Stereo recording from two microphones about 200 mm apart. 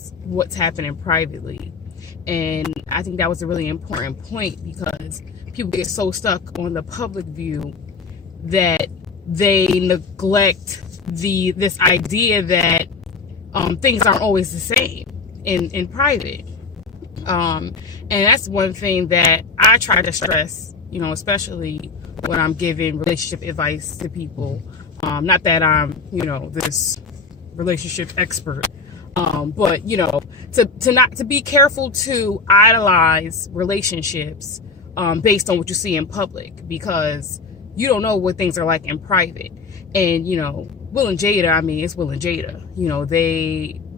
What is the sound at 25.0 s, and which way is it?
Speech, 15° left (ahead or behind).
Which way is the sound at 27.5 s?
15° left (ahead or behind).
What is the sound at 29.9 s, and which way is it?
Speech, 15° left (ahead or behind).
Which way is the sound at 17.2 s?
20° left (ahead or behind).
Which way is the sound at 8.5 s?
15° left (ahead or behind).